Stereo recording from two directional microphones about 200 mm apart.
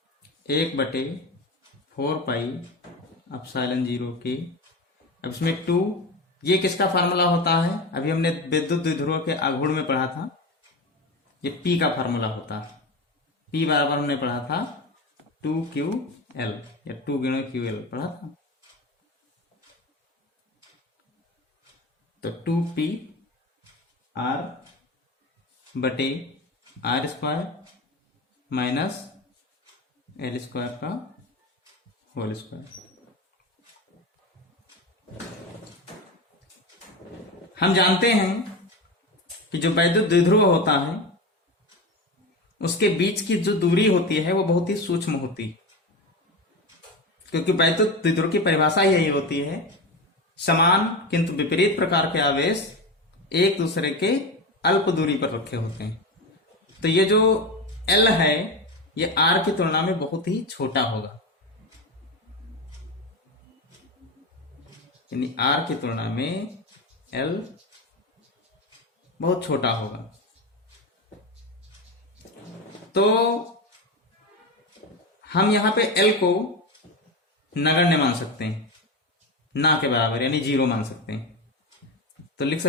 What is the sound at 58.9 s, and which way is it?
Speech, 55° left (ahead or behind).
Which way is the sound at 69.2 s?
60° left (ahead or behind).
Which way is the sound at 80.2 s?
55° left (ahead or behind).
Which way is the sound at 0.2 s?
50° left (ahead or behind).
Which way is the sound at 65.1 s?
55° left (ahead or behind).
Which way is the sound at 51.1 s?
55° left (ahead or behind).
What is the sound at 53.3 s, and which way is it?
Speech, 55° left (ahead or behind).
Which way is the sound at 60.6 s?
50° left (ahead or behind).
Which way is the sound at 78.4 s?
60° left (ahead or behind).